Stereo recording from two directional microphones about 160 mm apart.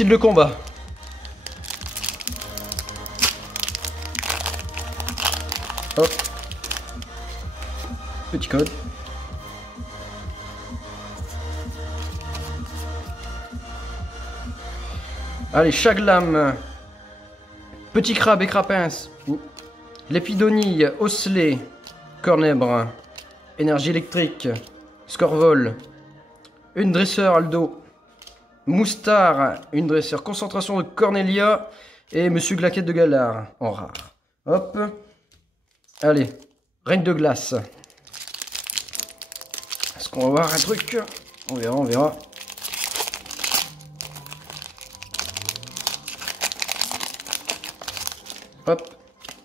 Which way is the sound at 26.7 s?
5° left (ahead or behind).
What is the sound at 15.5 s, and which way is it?
A man's voice, 5° left (ahead or behind).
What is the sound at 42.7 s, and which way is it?
Crumpling, 5° right (ahead or behind).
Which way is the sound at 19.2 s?
15° right (ahead or behind).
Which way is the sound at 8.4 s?
Centre (ahead or behind).